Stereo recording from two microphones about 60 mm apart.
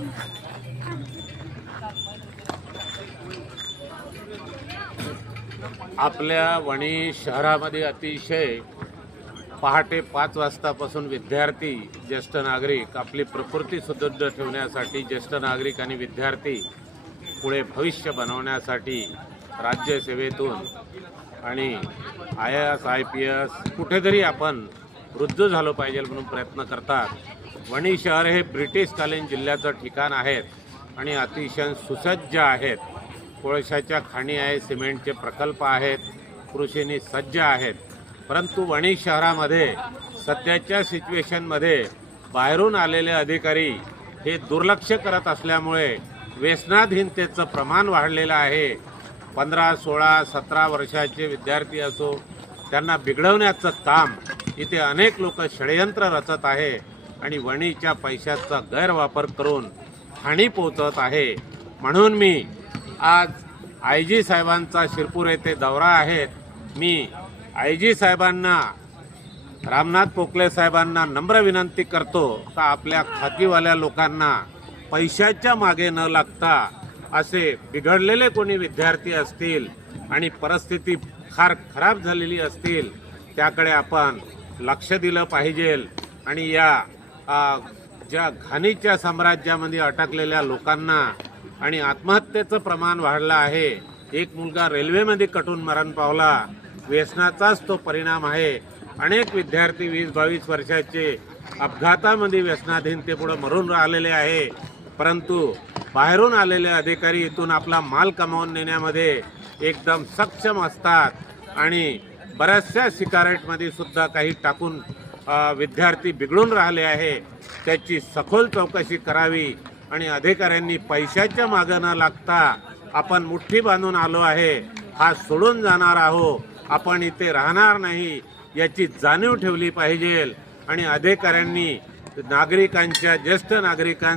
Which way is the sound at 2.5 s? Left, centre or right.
Centre.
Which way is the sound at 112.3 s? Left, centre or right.
Left.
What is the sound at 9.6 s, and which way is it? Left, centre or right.
A man's voice, left.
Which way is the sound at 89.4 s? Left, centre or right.
Left.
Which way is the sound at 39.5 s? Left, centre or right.
Left.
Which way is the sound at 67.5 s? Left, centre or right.
Left.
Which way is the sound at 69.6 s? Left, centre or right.
Left.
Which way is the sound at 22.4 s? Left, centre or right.
Left.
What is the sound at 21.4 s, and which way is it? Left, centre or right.
A man's voice, centre.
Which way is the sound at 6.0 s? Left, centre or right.
Left.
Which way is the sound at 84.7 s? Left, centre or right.
Left.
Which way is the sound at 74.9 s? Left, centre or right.
Left.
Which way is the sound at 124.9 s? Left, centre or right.
Left.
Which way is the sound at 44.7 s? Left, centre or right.
Left.